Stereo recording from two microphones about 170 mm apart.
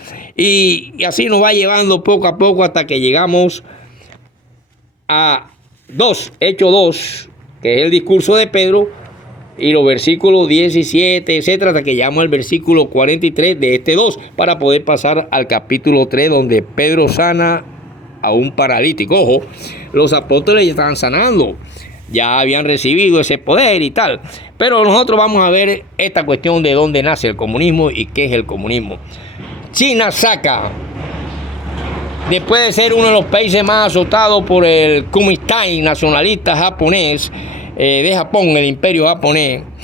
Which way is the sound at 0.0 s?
55° left (ahead or behind).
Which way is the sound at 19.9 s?
80° left.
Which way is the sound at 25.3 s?
50° left (ahead or behind).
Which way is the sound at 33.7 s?
25° left (ahead or behind).